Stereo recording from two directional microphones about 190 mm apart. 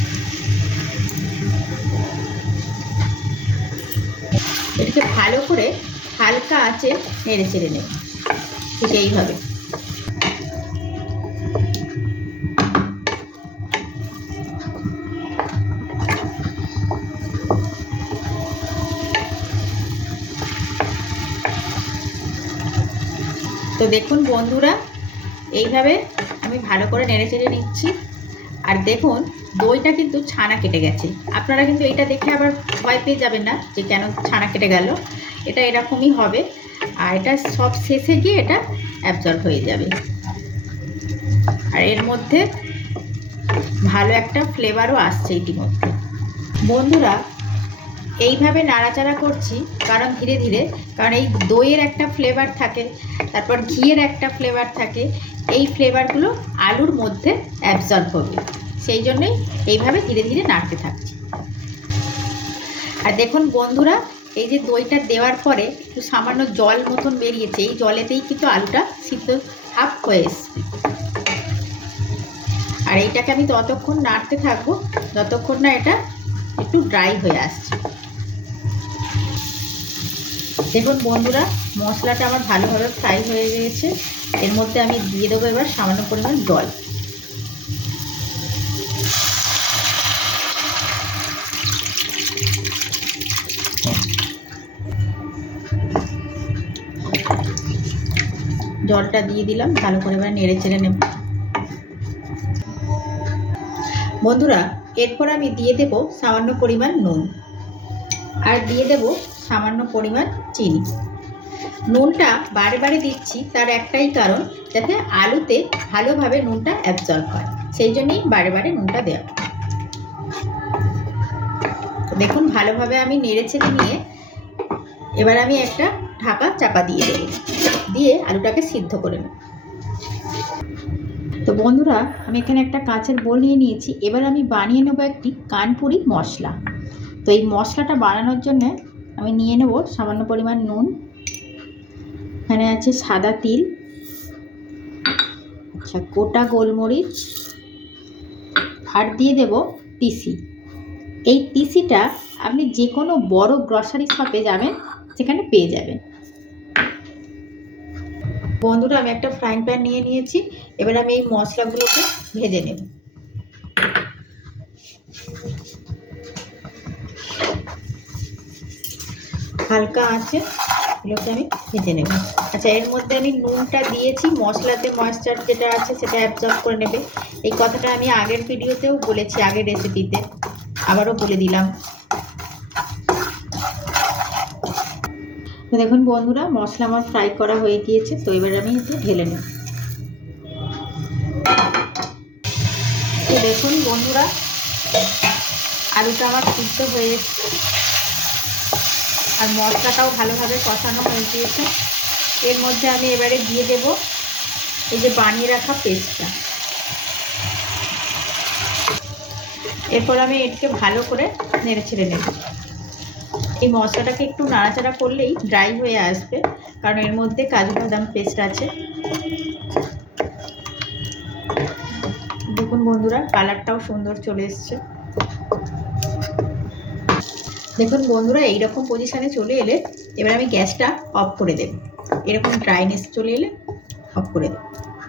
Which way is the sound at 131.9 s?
30° left (ahead or behind).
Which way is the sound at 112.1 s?
45° left (ahead or behind).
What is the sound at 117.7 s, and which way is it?
A woman's voice, 45° left (ahead or behind).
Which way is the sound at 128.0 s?
40° left (ahead or behind).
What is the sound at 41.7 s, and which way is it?
Speech, 50° left (ahead or behind).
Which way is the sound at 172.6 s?
40° left (ahead or behind).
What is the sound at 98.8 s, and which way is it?
A woman's voice, 45° left (ahead or behind).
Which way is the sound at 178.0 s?
40° left (ahead or behind).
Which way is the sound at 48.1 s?
45° left (ahead or behind).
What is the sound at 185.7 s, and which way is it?
A woman's voice, 30° left (ahead or behind).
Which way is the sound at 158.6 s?
40° left (ahead or behind).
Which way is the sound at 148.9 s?
35° left (ahead or behind).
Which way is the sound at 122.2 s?
45° left (ahead or behind).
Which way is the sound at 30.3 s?
50° left (ahead or behind).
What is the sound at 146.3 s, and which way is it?
A woman's voice, 30° left (ahead or behind).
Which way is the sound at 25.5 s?
50° left (ahead or behind).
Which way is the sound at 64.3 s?
50° left (ahead or behind).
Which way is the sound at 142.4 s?
30° left (ahead or behind).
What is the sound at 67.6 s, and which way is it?
A woman's voice, 45° left (ahead or behind).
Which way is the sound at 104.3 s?
45° left (ahead or behind).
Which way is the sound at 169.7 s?
40° left (ahead or behind).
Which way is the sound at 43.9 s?
50° left (ahead or behind).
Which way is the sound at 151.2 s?
30° left (ahead or behind).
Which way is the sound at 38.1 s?
50° left (ahead or behind).